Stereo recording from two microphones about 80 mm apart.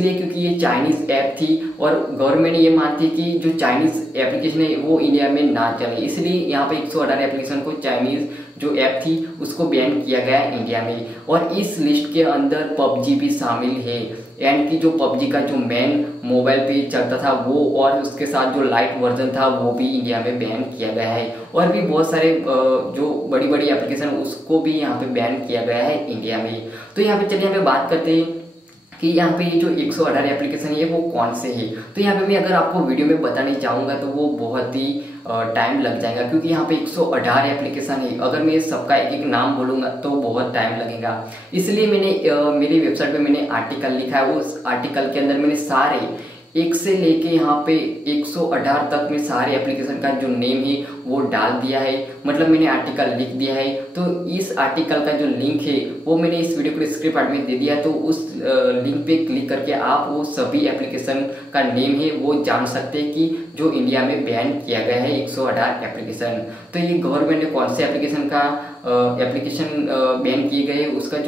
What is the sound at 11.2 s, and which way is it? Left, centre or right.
Speech, centre.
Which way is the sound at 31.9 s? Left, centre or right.
Centre.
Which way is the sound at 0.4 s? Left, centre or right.
Centre.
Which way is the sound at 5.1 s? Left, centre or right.
Centre.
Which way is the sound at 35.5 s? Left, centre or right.
Centre.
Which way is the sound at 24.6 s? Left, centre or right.
Centre.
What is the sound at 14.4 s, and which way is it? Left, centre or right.
Speech, centre.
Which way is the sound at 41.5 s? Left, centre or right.
Centre.